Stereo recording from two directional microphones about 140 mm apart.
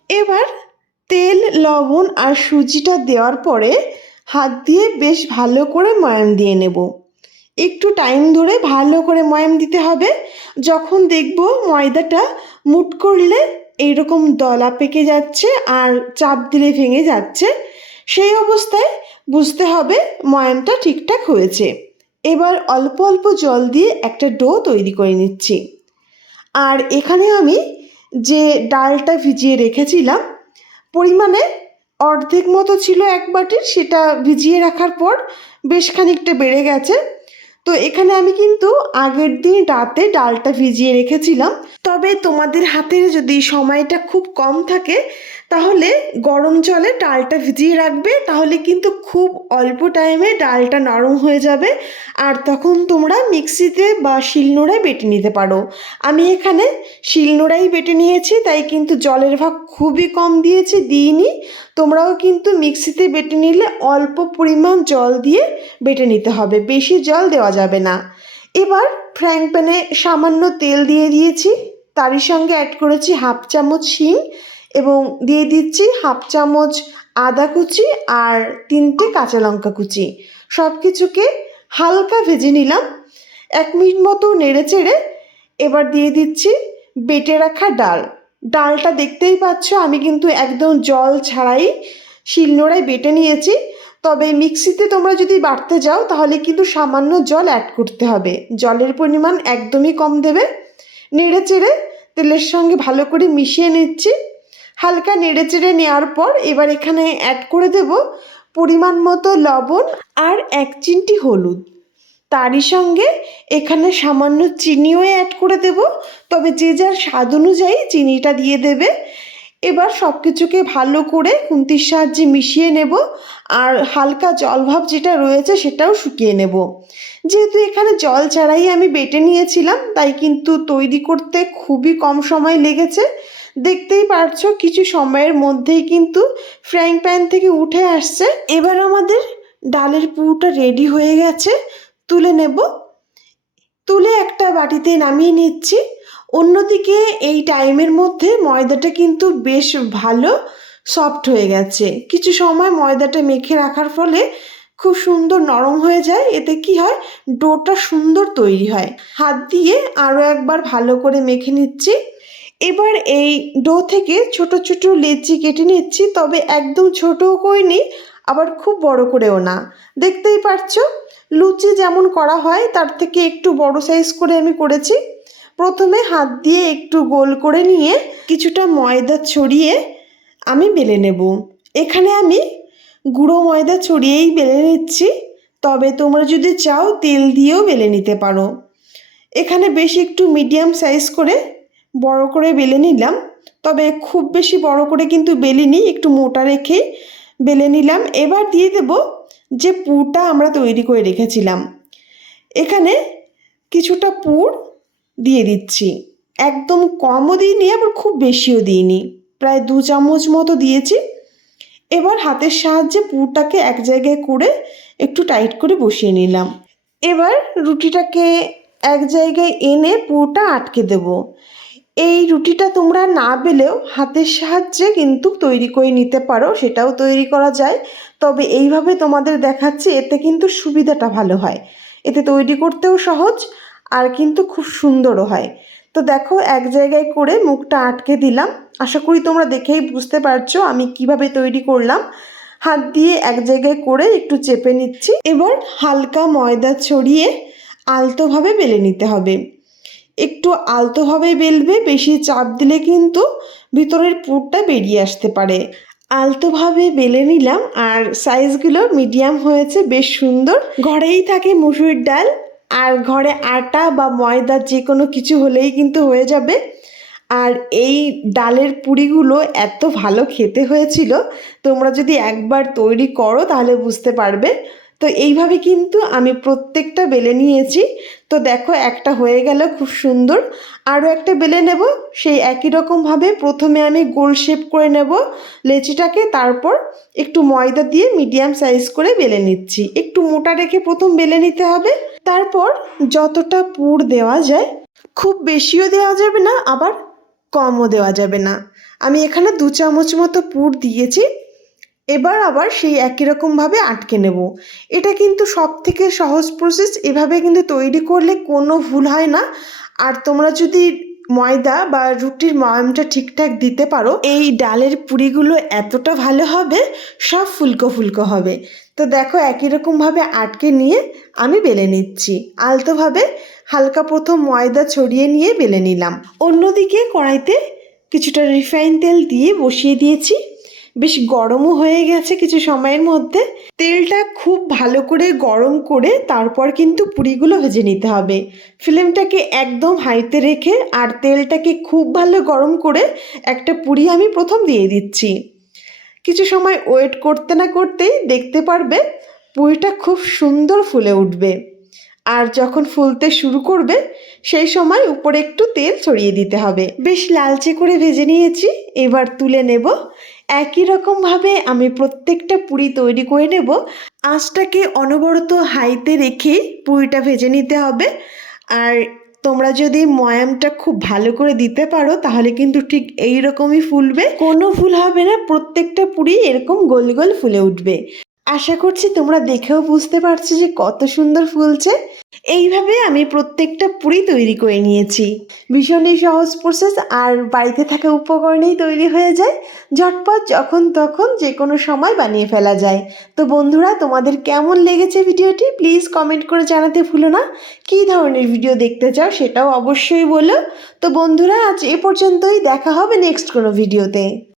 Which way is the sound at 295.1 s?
45° right (ahead or behind).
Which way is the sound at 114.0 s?
50° right (ahead or behind).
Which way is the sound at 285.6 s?
35° right (ahead or behind).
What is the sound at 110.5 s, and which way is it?
A woman's voice, 35° right (ahead or behind).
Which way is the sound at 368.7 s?
70° right (ahead or behind).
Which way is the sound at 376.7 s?
35° right (ahead or behind).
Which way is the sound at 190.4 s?
50° right (ahead or behind).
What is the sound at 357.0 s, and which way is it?
Speech, 60° right (ahead or behind).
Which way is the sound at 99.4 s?
35° right (ahead or behind).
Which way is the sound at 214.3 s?
45° right (ahead or behind).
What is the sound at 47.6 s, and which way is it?
A woman's voice, 90° right.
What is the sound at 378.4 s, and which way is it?
Speech, 55° right (ahead or behind).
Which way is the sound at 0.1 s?
65° right (ahead or behind).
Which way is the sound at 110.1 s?
50° right (ahead or behind).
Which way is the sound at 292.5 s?
30° right (ahead or behind).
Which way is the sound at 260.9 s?
55° right (ahead or behind).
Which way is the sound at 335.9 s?
55° right (ahead or behind).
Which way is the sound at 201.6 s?
55° right (ahead or behind).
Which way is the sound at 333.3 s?
50° right (ahead or behind).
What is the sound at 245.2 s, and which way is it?
A woman's voice, 50° right (ahead or behind).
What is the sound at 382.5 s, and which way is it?
A woman's voice, 60° right (ahead or behind).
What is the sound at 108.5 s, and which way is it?
Speech, 25° right (ahead or behind).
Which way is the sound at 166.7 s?
25° right (ahead or behind).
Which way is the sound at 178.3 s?
55° right (ahead or behind).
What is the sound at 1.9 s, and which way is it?
A woman's voice, 25° right (ahead or behind).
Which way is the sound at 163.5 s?
30° right (ahead or behind).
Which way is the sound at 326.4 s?
65° right (ahead or behind).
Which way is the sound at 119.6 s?
35° right (ahead or behind).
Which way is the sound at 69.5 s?
25° right (ahead or behind).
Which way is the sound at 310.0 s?
25° right (ahead or behind).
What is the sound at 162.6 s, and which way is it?
A woman's voice, 50° right (ahead or behind).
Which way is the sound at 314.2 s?
55° right (ahead or behind).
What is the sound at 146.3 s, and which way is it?
A woman's voice, 40° right (ahead or behind).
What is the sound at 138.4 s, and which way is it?
Humming, 60° right (ahead or behind).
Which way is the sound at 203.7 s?
50° right (ahead or behind).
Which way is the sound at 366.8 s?
90° right.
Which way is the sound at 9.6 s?
45° right (ahead or behind).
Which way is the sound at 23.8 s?
35° right (ahead or behind).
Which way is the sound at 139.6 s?
50° right (ahead or behind).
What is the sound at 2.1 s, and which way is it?
A woman's voice, 35° right (ahead or behind).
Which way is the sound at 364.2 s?
90° right.